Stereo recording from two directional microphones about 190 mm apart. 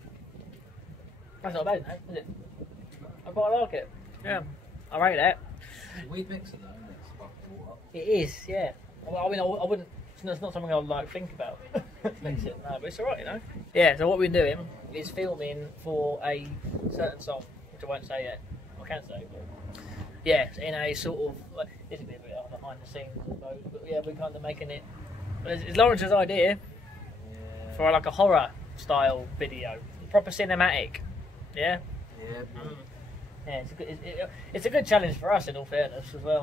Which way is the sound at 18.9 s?
5° right (ahead or behind).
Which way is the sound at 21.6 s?
5° right (ahead or behind).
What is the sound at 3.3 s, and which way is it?
Speech, 5° left (ahead or behind).